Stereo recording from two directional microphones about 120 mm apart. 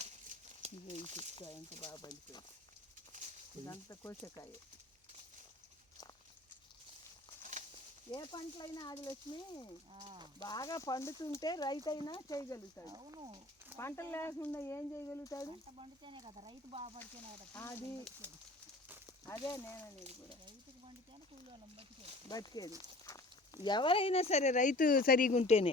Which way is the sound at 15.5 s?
45° right (ahead or behind).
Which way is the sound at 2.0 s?
35° left (ahead or behind).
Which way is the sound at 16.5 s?
50° right (ahead or behind).